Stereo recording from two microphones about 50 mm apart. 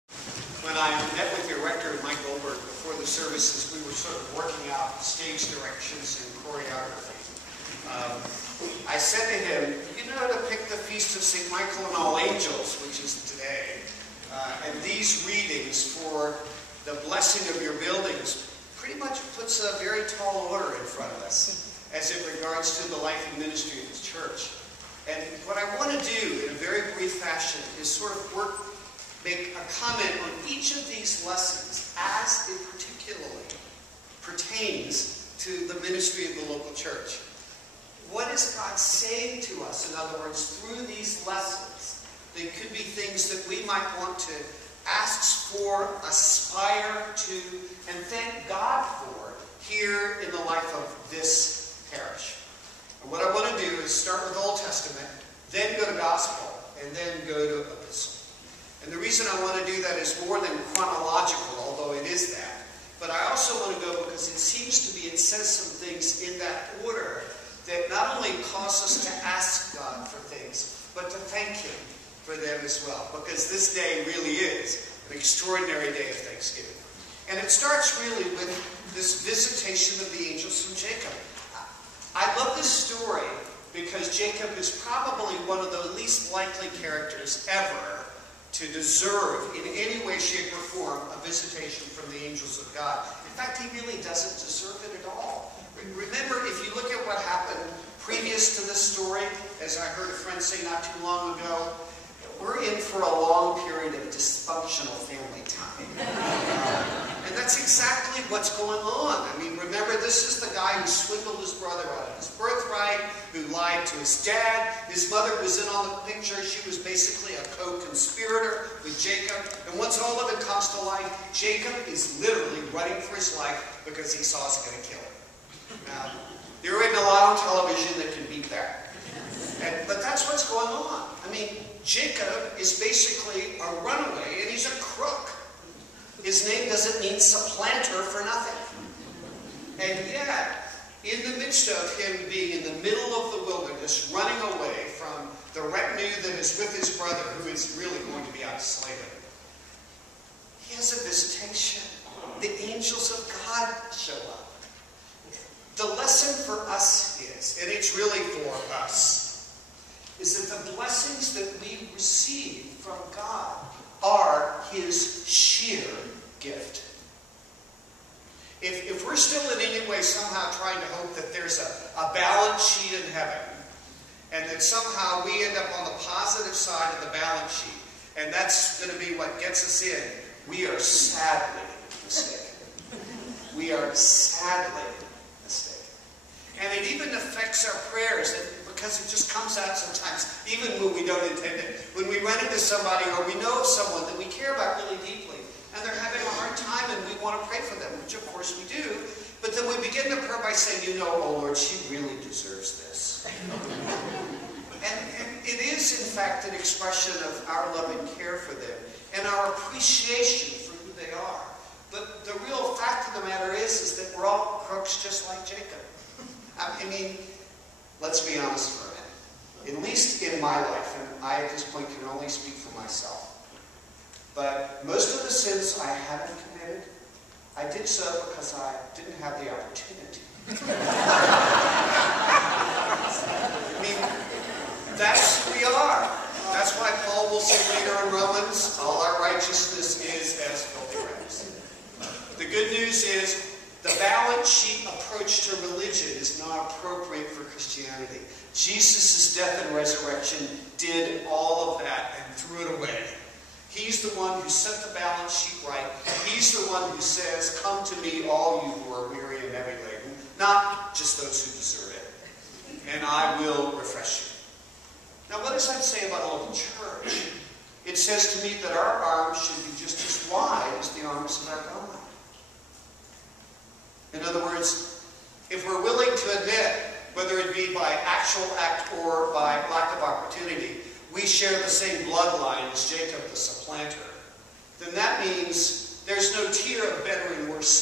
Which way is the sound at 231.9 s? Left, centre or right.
Centre.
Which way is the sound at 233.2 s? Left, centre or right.
Right.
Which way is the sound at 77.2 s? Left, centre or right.
Centre.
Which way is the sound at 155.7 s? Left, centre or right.
Centre.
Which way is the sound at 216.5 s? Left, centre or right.
Centre.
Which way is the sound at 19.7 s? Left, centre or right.
Centre.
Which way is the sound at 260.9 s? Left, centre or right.
Centre.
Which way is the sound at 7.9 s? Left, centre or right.
Centre.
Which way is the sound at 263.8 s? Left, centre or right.
Centre.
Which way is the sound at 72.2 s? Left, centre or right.
Centre.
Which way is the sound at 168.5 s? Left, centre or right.
Centre.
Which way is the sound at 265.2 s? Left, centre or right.
Centre.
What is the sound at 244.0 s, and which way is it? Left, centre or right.
A man's voice, centre.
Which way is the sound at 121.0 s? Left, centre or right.
Centre.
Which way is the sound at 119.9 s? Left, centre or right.
Centre.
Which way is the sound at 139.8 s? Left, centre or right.
Centre.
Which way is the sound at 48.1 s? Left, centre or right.
Centre.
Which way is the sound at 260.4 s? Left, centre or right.
Centre.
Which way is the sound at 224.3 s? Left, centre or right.
Centre.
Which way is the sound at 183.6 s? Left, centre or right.
Centre.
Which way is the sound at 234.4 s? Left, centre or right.
Right.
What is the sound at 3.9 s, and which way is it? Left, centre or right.
A man's voice, centre.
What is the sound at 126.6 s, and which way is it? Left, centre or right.
Speech, centre.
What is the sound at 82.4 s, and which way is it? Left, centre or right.
A man's voice, centre.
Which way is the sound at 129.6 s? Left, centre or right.
Centre.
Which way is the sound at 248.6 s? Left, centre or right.
Centre.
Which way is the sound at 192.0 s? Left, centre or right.
Centre.